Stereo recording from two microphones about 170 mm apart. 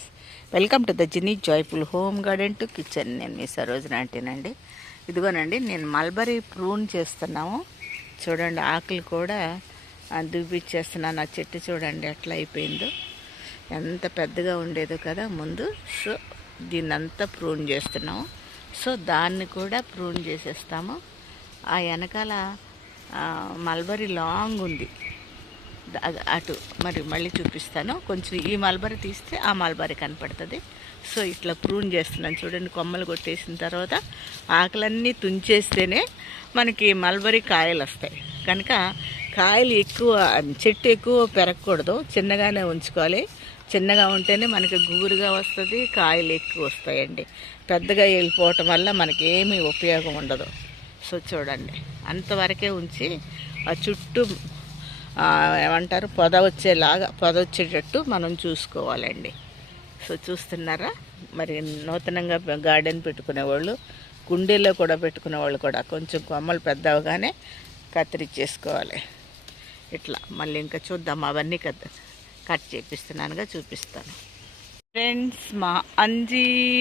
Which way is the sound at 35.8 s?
5° left (ahead or behind).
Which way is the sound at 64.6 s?
20° left (ahead or behind).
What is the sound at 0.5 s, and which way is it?
Speech, centre (ahead or behind).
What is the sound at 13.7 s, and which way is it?
Speech, 10° left (ahead or behind).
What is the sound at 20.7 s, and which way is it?
Speech, 25° left (ahead or behind).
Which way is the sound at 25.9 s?
10° left (ahead or behind).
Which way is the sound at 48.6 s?
5° left (ahead or behind).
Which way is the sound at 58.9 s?
5° left (ahead or behind).